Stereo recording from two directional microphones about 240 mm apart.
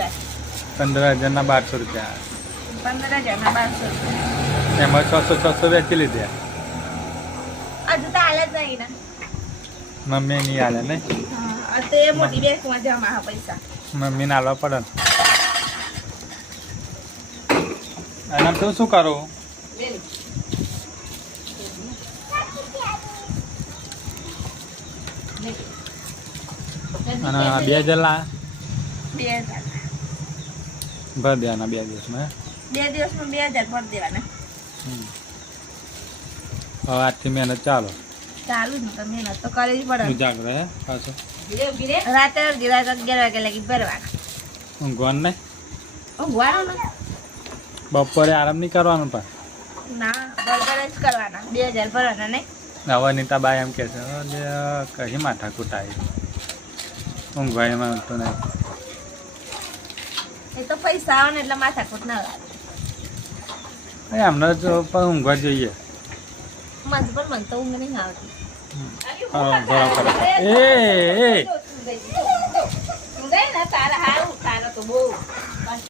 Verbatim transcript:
પંદર હજાર ના બારસો રૂપિયા પંદર હજાર ના બારસો રૂપિયા એમાં છસો છસો વેચી લીધા હજુ તો હાલે જ નહીં ને મમ્મી નહીં હાલે ને તે મોટી બેંકમાં જમા હા પૈસા મમ્મી ને હાલવા પડે અને તું શું કરું અને બે હજાર લા બે હજાર ભર દેવાના બે દિવસમાં બે દિવસમાં બે હજાર ભર દેવાના હવે આજથી મહેનત ચાલો ચાલુ જ તો મહેનત તો કરવી પડે જાગરે હે પાછો રાતે દિવસ અગિયાર વાગે લગી ભરવાના ઊંઘવાનું નહીં ઊંઘવાનું ને બપોરે આરામ નહીં કરવાનું પણ ના બરાબર જ કરવાના બે હજાર ભરવાના નહીં હવે નીતાબાઈ એમ કહે છે કઈ માથા કૂટાય ઊંઘવા એમાં તો નહીં એ તો પૈસા આવે ને એટલે માથા કૂટ ના લાગે એમને તો પણ ઊંઘવા જોઈએ મને પણ મને તો ઊંઘ નહીં આવતી એ એ તારા હારું તારા તો બહુ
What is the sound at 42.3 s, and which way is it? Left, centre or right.
Speech, centre.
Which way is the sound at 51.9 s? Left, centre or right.
Centre.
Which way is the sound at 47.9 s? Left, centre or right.
Left.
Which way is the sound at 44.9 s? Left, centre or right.
Left.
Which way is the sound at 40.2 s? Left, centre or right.
Left.